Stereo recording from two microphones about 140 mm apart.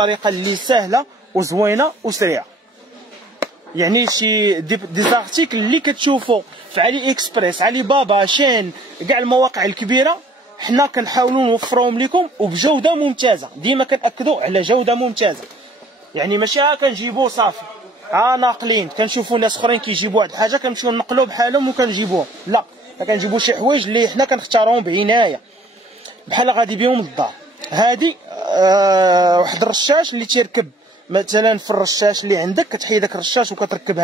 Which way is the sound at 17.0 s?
30° right (ahead or behind).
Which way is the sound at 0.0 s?
30° right (ahead or behind).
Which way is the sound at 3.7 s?
25° right (ahead or behind).